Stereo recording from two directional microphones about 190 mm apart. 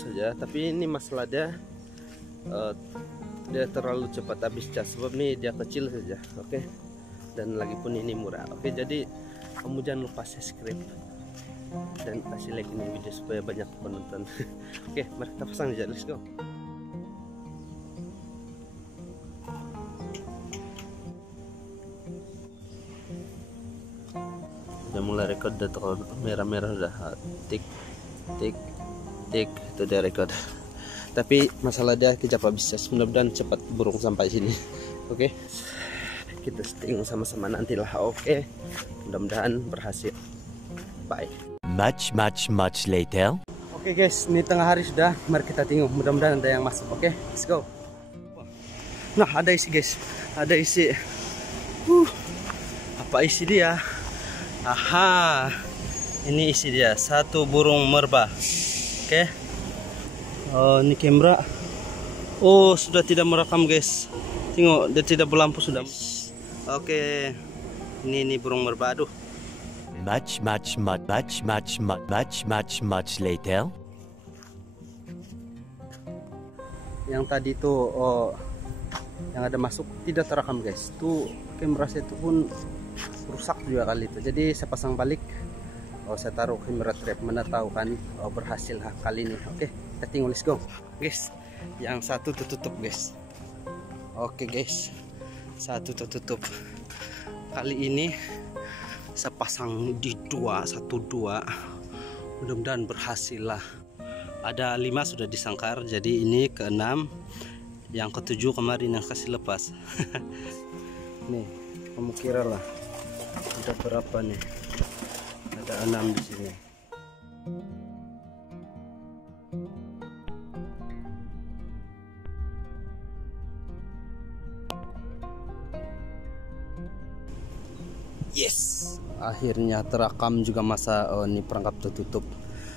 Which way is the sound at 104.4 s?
5° left (ahead or behind).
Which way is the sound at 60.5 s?
45° right (ahead or behind).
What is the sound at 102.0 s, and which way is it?
Speech, 20° right (ahead or behind).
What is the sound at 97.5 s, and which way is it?
Speech, 25° right (ahead or behind).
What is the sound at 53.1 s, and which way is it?
Speech, 10° right (ahead or behind).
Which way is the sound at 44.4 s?
15° right (ahead or behind).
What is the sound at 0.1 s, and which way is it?
Speech, centre (ahead or behind).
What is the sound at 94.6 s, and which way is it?
Speech, 30° right (ahead or behind).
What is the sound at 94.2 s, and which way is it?
Speech, 20° right (ahead or behind).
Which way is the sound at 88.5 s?
10° right (ahead or behind).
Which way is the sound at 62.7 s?
5° left (ahead or behind).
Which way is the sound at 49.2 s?
10° right (ahead or behind).